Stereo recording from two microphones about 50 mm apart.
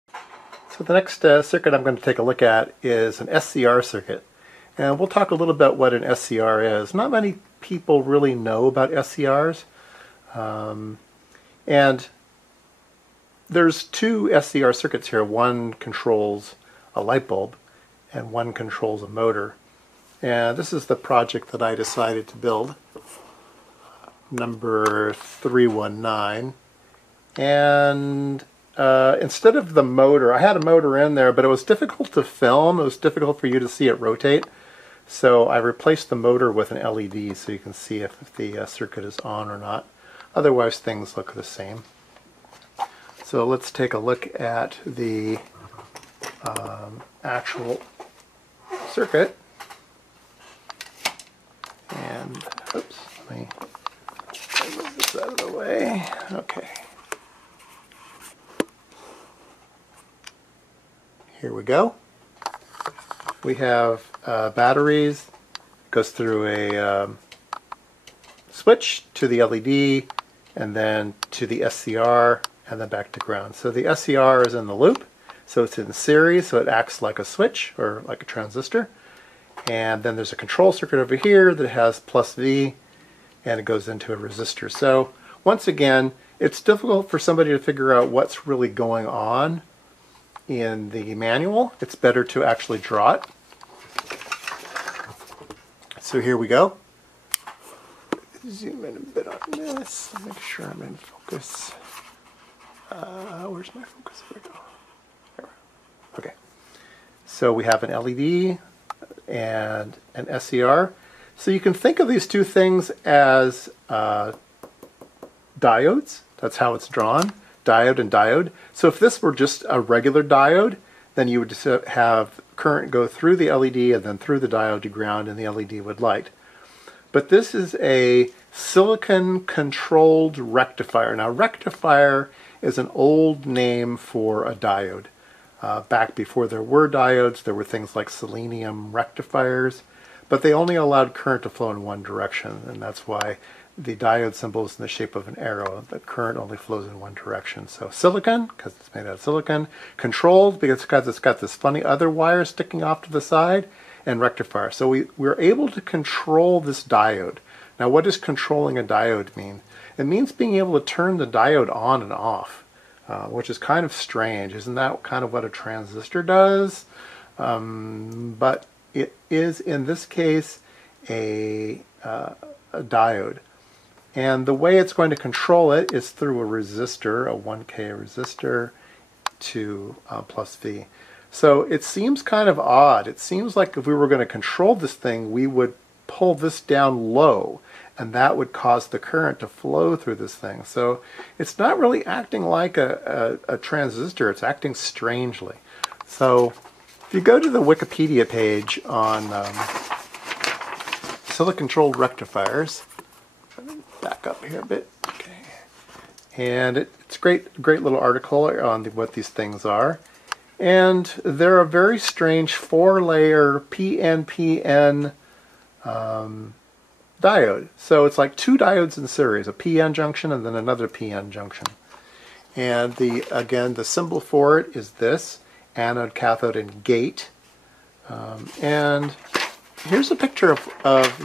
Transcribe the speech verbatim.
So the next uh, circuit I'm going to take a look at is an S C R circuit. And we'll talk a little about what an S C R is. Not many people really know about S C Rs. Um, and there's two S C R circuits here. One controls a light bulb and one controls a motor. And this is the project that I decided to build, number three one nine. And uh, instead of the motor, I had a motor in there, but it was difficult to film. It was difficult for you to see it rotate. So I replaced the motor with an L E D so you can see if, if the uh, circuit is on or not. Otherwise things look the same. So let's take a look at the um, actual circuit. And, oops, let me move this out of the way. Okay. Here we go. We have uh, batteries. It goes through a um, switch to the L E D, and then to the S C R, and then back to ground. So the S C R is in the loop, so it's in series, so it acts like a switch or like a transistor. And then there's a control circuit over here that has plus V, and it goes into a resistor. So once again, it's difficult for somebody to figure out what's really going on in the manual. It's better to actually draw it. So here we go. Zoom in a bit on this, make sure I'm in focus. Uh, where's my focus? Here we go. There. Okay. So we have an L E D and an S C R. So you can think of these two things as uh, diodes. That's how it's drawn. Diode and diode. So if this were just a regular diode, then you would just have current go through the L E D and then through the diode to ground, and the L E D would light. But this is a silicon controlled rectifier. Now rectifier is an old name for a diode. Uh, back before there were diodes, there were things like selenium rectifiers, but they only allowed current to flow in one direction, and that's why the diode symbol is in the shape of an arrow. The current only flows in one direction. So silicon, because it's made out of silicon, controlled because it's got this funny other wire sticking off to the side, and rectifier. So we, we're able to control this diode. Now what does controlling a diode mean? It means being able to turn the diode on and off, uh, which is kind of strange. Isn't that kind of what a transistor does? Um, but it is, in this case, a, uh, a diode. And the way it's going to control it is through a resistor, a one K resistor to uh, plus V. So it seems kind of odd. It seems like if we were going to control this thing, we would pull this down low, and that would cause the current to flow through this thing. So it's not really acting like a, a, a transistor. It's acting strangely. So if you go to the Wikipedia page on um, silicon-controlled rectifiers, back up here a bit, okay, and it, it's a great, great little article on the, what these things are. And they're a very strange four-layer P N P N um, diode. So it's like two diodes in series, a P N junction and then another P N junction. And the again, the symbol for it is this, anode, cathode, and gate. Um, and here's a picture of, of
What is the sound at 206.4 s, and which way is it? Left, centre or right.
Speech, centre.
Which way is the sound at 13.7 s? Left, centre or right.
Centre.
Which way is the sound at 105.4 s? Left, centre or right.
Centre.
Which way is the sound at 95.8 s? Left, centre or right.
Centre.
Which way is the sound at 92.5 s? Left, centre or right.
Centre.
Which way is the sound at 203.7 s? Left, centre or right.
Centre.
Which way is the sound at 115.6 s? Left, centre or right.
Centre.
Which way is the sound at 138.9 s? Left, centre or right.
Centre.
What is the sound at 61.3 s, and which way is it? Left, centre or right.
Speech, centre.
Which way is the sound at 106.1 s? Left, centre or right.
Centre.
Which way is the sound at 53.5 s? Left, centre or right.
Centre.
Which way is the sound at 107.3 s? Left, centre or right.
Centre.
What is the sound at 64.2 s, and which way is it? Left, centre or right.
Speech, centre.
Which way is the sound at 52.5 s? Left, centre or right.
Centre.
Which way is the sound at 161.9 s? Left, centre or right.
Centre.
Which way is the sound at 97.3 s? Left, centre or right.
Centre.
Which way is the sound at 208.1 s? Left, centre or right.
Centre.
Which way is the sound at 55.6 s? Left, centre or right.
Centre.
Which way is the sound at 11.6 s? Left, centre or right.
Centre.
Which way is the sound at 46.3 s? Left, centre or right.
Centre.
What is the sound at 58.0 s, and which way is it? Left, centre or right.
Writing, centre.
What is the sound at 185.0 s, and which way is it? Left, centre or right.
Speech, centre.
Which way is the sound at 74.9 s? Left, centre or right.
Centre.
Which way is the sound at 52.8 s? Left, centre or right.
Centre.